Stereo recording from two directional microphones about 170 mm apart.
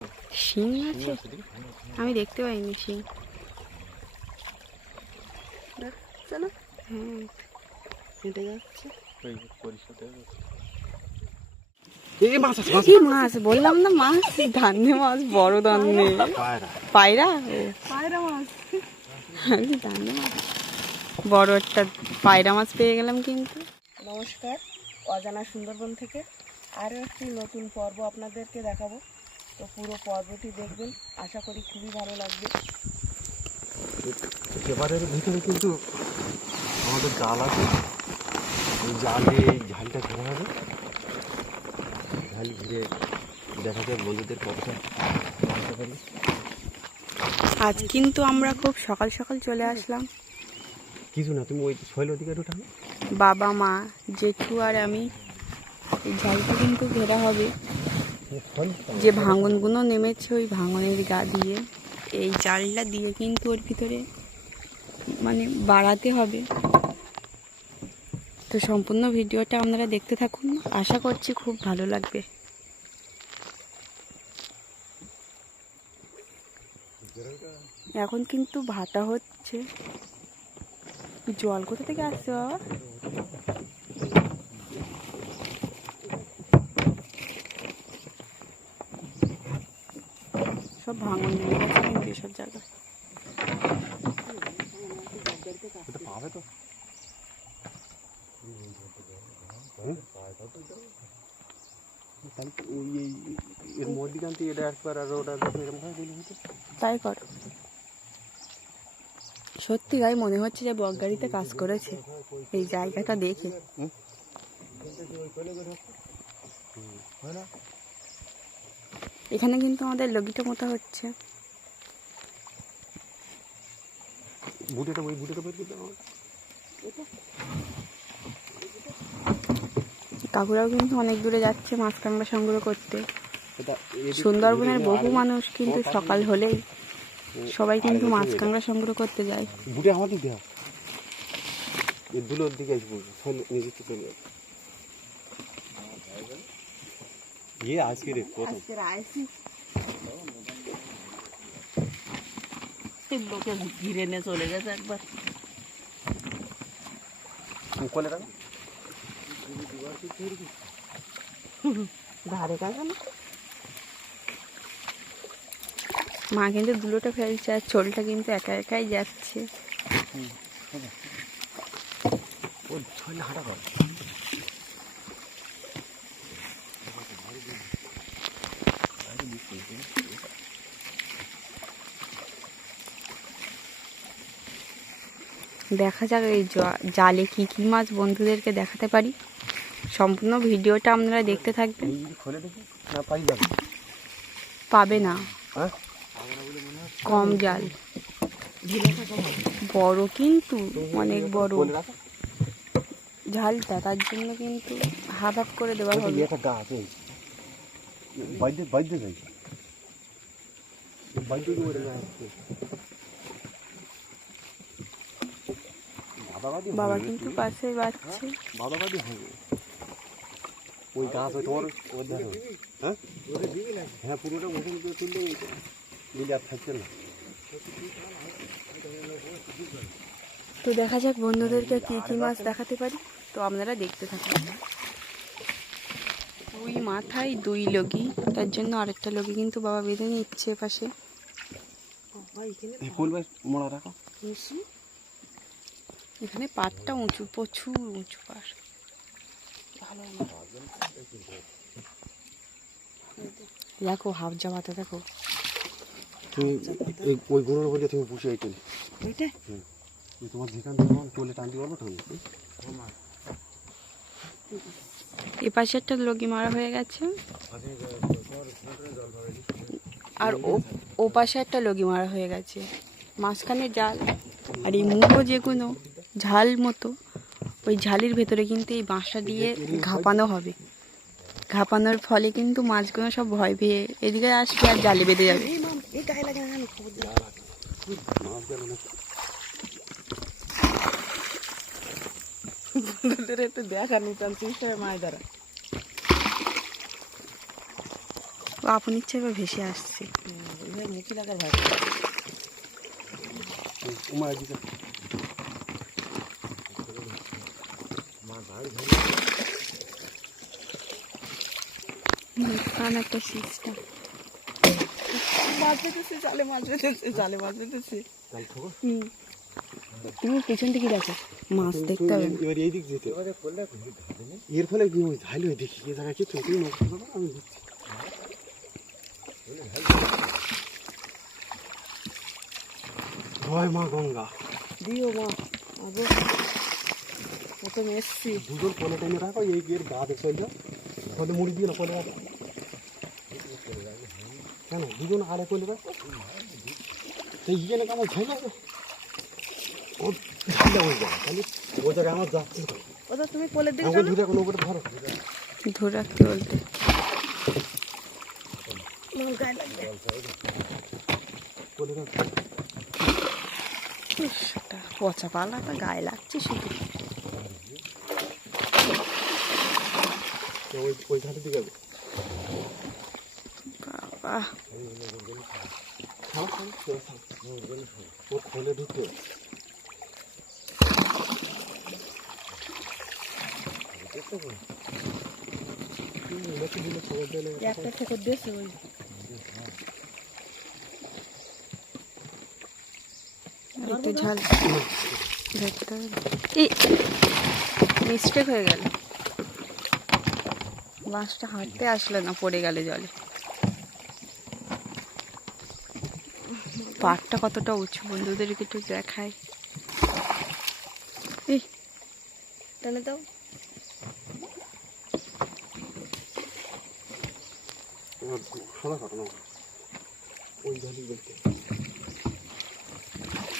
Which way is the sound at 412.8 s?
90° left.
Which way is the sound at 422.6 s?
20° right (ahead or behind).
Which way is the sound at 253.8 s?
20° left (ahead or behind).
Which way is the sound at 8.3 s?
25° right (ahead or behind).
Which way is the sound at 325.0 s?
5° right (ahead or behind).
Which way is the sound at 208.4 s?
30° right (ahead or behind).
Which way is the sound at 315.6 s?
40° left (ahead or behind).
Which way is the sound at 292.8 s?
25° left (ahead or behind).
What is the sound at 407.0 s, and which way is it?
Speech, 10° left (ahead or behind).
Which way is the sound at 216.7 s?
10° left (ahead or behind).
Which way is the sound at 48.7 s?
10° left (ahead or behind).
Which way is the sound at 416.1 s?
30° right (ahead or behind).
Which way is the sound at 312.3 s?
60° left (ahead or behind).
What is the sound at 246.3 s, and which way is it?
Speech, 15° left (ahead or behind).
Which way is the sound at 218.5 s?
40° left (ahead or behind).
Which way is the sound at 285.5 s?
90° left.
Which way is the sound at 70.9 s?
20° left (ahead or behind).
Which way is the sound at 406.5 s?
80° left.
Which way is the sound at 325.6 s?
10° left (ahead or behind).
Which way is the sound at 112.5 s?
15° left (ahead or behind).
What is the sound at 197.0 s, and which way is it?
Speech, 10° left (ahead or behind).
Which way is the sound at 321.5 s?
35° left (ahead or behind).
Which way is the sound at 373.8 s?
15° left (ahead or behind).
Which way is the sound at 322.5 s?
40° right (ahead or behind).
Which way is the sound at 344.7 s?
45° right (ahead or behind).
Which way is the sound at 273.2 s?
20° left (ahead or behind).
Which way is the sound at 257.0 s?
20° right (ahead or behind).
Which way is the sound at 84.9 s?
35° left (ahead or behind).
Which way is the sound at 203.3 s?
15° left (ahead or behind).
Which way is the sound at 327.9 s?
40° left (ahead or behind).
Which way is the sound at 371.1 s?
20° right (ahead or behind).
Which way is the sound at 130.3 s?
20° left (ahead or behind).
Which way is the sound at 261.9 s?
20° left (ahead or behind).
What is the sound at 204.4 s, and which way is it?
Speech, 40° left (ahead or behind).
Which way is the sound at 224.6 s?
25° right (ahead or behind).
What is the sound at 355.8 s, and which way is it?
Speech, 15° left (ahead or behind).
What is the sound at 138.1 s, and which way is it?
Speech, 20° left (ahead or behind).